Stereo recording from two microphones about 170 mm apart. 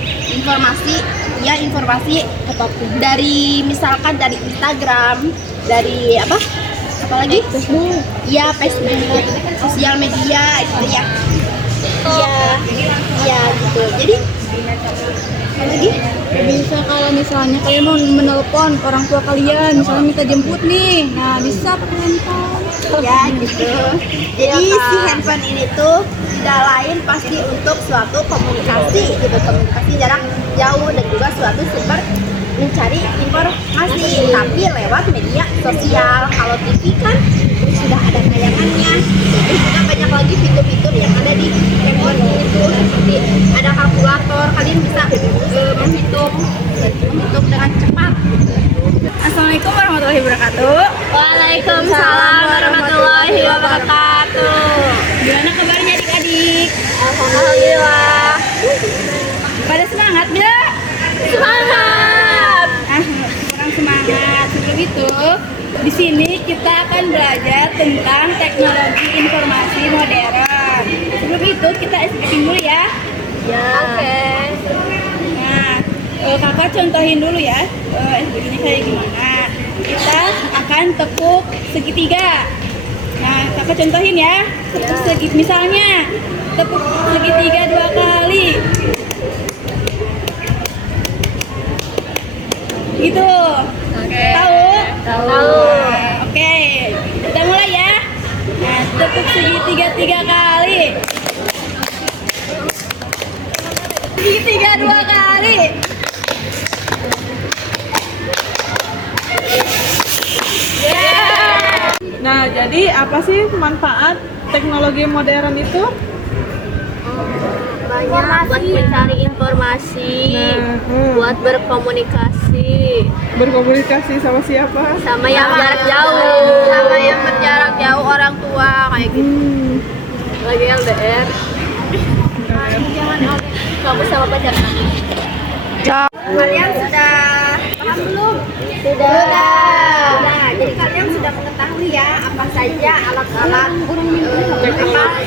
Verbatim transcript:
informasi, ya informasi dari misalkan dari Instagram, dari apa? Apalagi? Facebook. Ya, Facebook, sosial media gitu ya. Iya, iya gitu. Jadi lagi bisa kalau misalnya kalian mau menelpon orang tua kalian, misalnya minta jemput nih, nah bisa pakai handphone ya gitu. Jadi ya, si handphone ini tuh tidak lain pasti untuk suatu komunikasi gitu, komunikasi jarak jauh dan juga suatu sumber mencari informasi, tapi lewat media sosial. Kalau T V kan sudah ada tayangannya, jadi juga banyak lagi fitur-fitur yang ada di handphone itu, seperti ada kalkulator, kalian bisa uh, menghitung menghitung dengan cepat. Assalamualaikum warahmatullahi wabarakatuh. Waalaikumsalam warahmatullahi wabarakatuh. Gimana kabarnya adik-adik? Alhamdulillah. Pada semangat tidak? Semangat. Ah, kurang semangat. Sebelum itu, di sini kita akan belajar tentang teknologi informasi modern. Sebelum itu kita explain dulu ya. Ya. Oke. Okay. Nah, uh, kakak contohin dulu ya. Uh, explainnya kayak gimana? Kita akan tepuk segitiga. Nah, kakak contohin ya. Tepuk ya. Segitiga. Misalnya, tepuk segitiga dua kali. Gitu. Okay. Tahu? Tahu. Nah, Oke, okay. Kita mulai ya. Nah, tepuk segitiga tiga kali. Segitiga dua kali. Yeah. Nah, jadi apa sih manfaat teknologi modern itu? Banyak, buat mencari informasi, nah, hmm. buat berkomunikasi. Berkomunikasi sama siapa? Sama yang jarak jauh, sama yang berjarak jauh, orang tua kayak gitu. Hmm. Lagi L D R. Jangan L D R. Kamu sama pacar. Kalian sudah paham belum? Sudah. Nah, jadi kalian sudah mengetahui ya apa saja alat-alat uh, apa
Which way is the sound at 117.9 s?
15° right (ahead or behind).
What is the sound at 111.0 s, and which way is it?
Sheep, centre (ahead or behind).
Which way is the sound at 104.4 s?
60° left (ahead or behind).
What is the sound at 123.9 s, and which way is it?
Speech, 90° left.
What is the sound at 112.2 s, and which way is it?
Speech, 30° left (ahead or behind).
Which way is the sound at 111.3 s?
5° right (ahead or behind).